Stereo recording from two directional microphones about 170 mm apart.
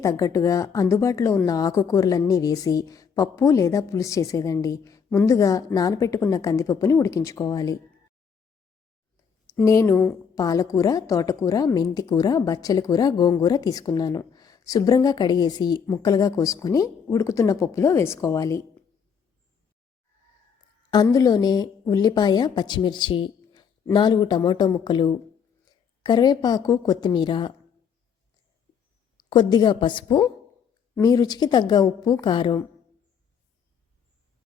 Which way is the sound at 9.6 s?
15° left (ahead or behind).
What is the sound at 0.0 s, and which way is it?
A woman's voice, 20° left (ahead or behind).